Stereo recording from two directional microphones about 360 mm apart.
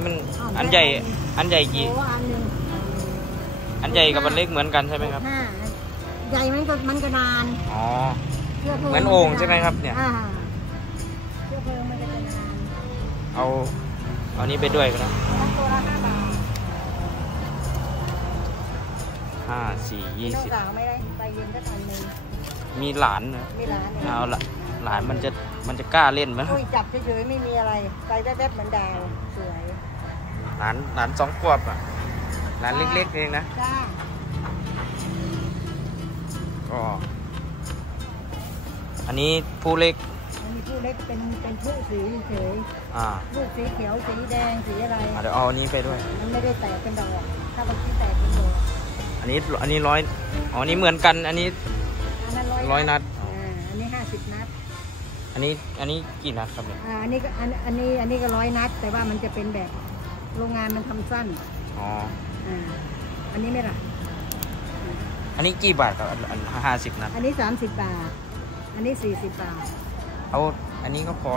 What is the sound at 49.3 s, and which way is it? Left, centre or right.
A man's voice, centre.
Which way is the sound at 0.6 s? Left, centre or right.
Centre.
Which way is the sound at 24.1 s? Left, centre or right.
Centre.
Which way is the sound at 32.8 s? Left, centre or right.
Centre.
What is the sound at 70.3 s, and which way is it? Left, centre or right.
A man's voice, centre.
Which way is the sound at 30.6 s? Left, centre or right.
Centre.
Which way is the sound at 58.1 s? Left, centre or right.
Left.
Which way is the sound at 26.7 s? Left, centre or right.
Left.